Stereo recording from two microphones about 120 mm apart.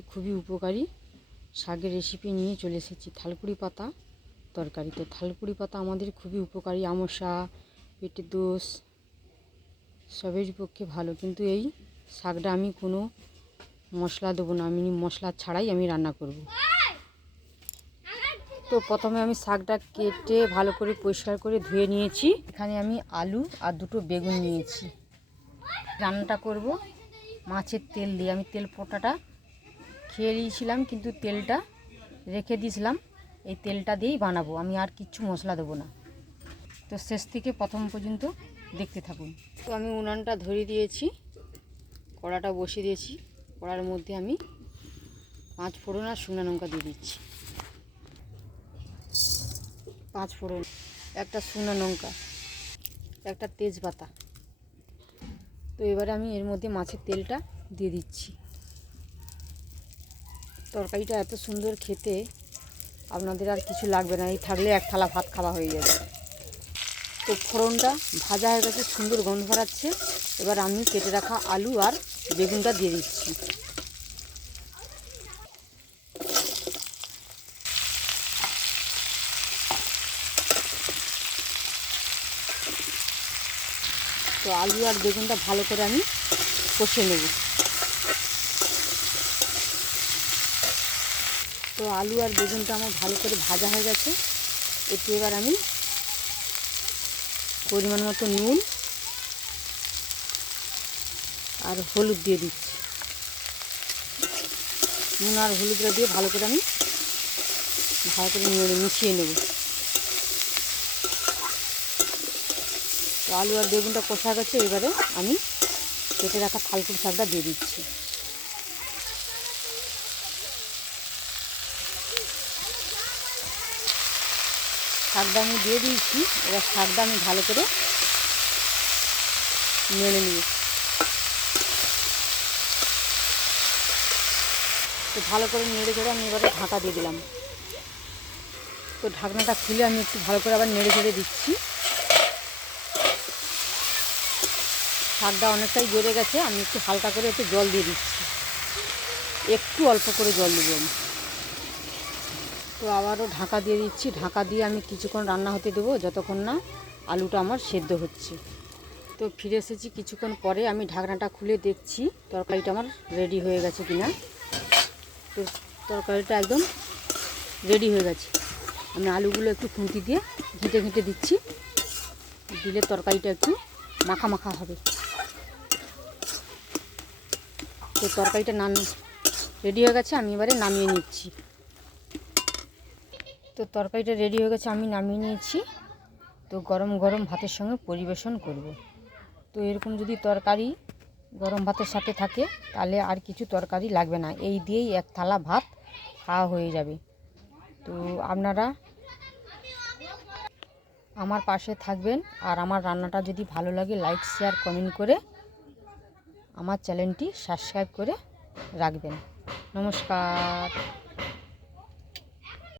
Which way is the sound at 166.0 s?
5° right (ahead or behind).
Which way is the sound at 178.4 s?
Centre (ahead or behind).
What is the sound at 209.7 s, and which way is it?
Speech, 15° left (ahead or behind).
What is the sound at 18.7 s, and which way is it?
Speech, 5° left (ahead or behind).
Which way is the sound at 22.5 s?
5° right (ahead or behind).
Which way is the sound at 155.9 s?
5° left (ahead or behind).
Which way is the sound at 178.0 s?
5° left (ahead or behind).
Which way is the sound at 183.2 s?
10° left (ahead or behind).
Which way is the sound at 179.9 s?
5° right (ahead or behind).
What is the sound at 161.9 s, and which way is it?
Frying, 15° left (ahead or behind).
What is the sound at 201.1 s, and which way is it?
Speech, 10° left (ahead or behind).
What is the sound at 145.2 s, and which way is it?
Frying, 10° left (ahead or behind).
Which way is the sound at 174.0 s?
Centre (ahead or behind).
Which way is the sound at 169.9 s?
5° right (ahead or behind).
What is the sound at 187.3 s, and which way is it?
A woman's voice, 10° left (ahead or behind).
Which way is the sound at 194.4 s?
50° left (ahead or behind).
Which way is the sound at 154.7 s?
15° left (ahead or behind).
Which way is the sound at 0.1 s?
5° left (ahead or behind).